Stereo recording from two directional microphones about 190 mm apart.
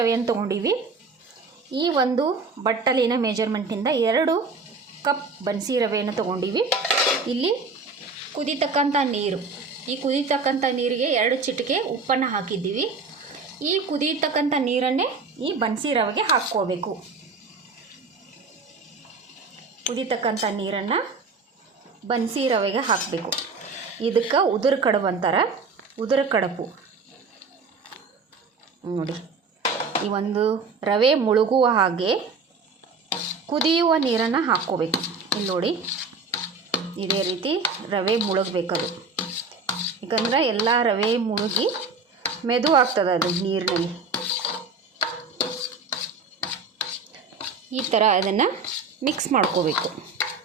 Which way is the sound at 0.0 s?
15° right (ahead or behind).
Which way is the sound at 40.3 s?
25° right (ahead or behind).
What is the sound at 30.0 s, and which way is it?
Speech, 30° right (ahead or behind).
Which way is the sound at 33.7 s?
25° right (ahead or behind).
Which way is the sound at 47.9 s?
35° right (ahead or behind).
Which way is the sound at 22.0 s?
30° right (ahead or behind).